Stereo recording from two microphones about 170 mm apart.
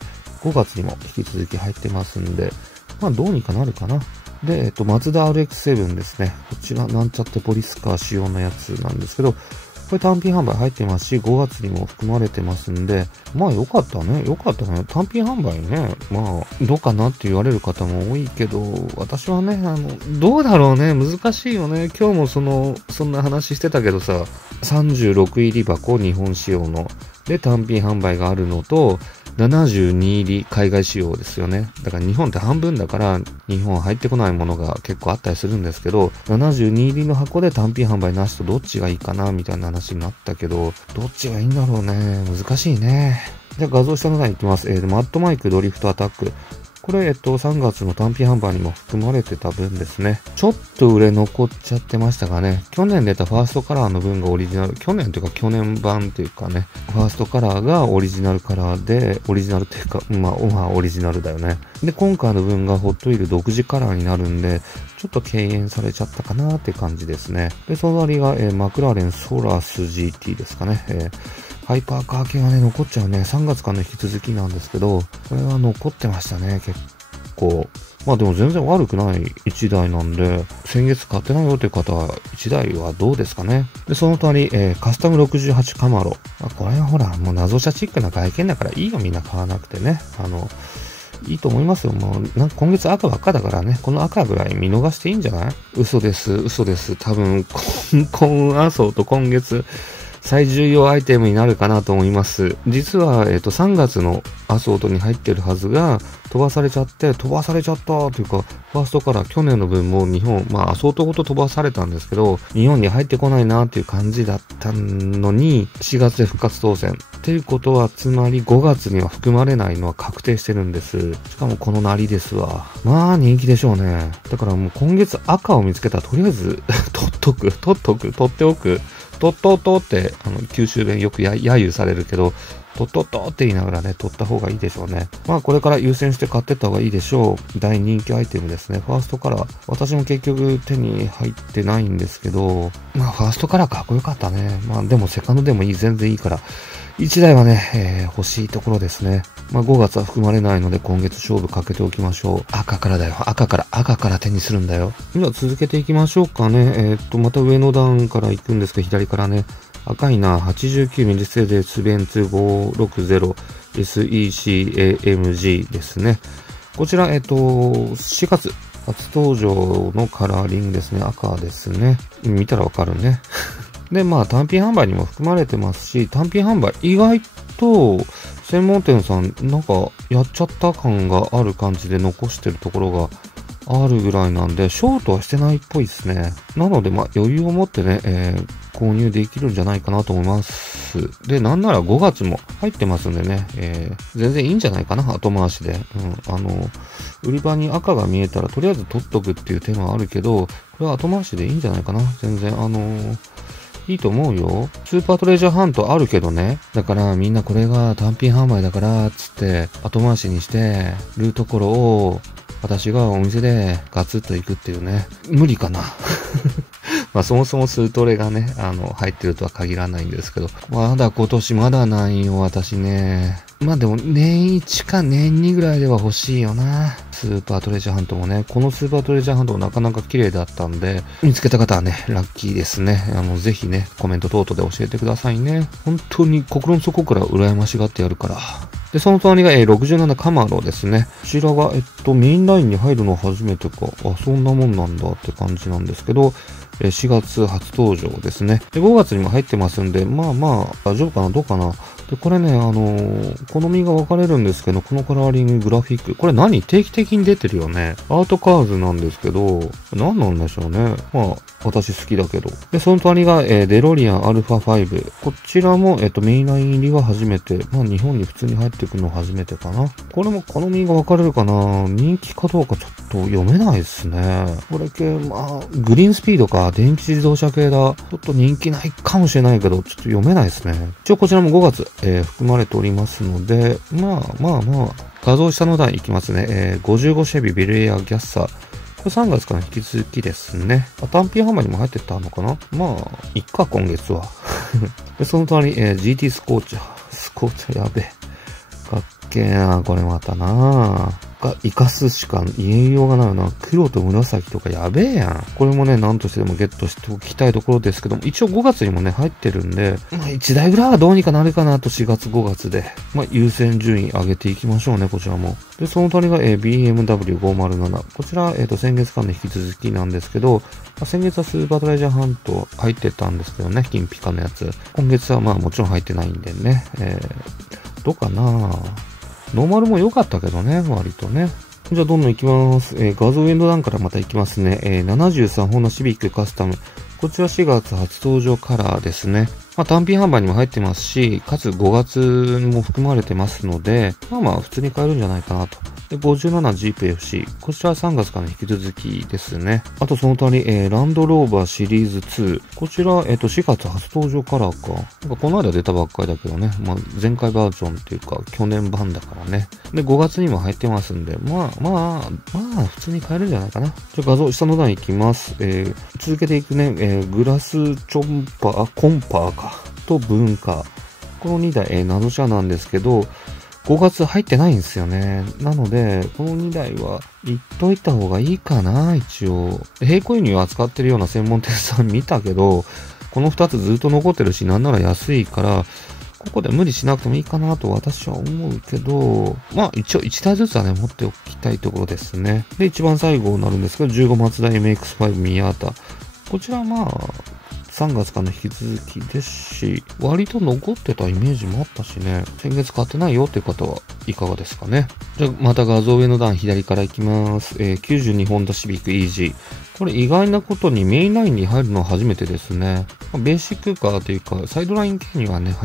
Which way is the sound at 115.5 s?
10° right (ahead or behind).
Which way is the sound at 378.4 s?
5° right (ahead or behind).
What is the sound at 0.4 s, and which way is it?
Speech, 15° right (ahead or behind).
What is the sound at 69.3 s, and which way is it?
Speech, 15° right (ahead or behind).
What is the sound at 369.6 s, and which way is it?
Speech, 15° right (ahead or behind).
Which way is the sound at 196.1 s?
15° right (ahead or behind).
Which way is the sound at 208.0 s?
10° right (ahead or behind).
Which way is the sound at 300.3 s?
15° right (ahead or behind).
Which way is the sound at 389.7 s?
5° right (ahead or behind).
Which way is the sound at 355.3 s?
5° right (ahead or behind).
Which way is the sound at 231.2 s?
5° right (ahead or behind).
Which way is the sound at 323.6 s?
5° right (ahead or behind).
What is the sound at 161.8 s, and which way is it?
Speech, 15° right (ahead or behind).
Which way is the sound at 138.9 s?
15° right (ahead or behind).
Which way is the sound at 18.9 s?
15° right (ahead or behind).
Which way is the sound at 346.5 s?
15° right (ahead or behind).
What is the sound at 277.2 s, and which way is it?
Speech, 10° right (ahead or behind).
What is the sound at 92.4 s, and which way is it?
Speech, 15° right (ahead or behind).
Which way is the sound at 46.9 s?
15° right (ahead or behind).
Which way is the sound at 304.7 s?
5° right (ahead or behind).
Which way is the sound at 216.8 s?
Centre (ahead or behind).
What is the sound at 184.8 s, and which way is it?
Speech, 15° right (ahead or behind).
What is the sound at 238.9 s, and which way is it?
Speech, 15° right (ahead or behind).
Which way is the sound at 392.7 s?
10° right (ahead or behind).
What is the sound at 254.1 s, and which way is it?
Speech, 15° right (ahead or behind).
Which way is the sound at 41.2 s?
15° right (ahead or behind).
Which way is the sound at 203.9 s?
10° right (ahead or behind).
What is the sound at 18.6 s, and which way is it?
Speech, centre (ahead or behind).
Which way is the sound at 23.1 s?
5° right (ahead or behind).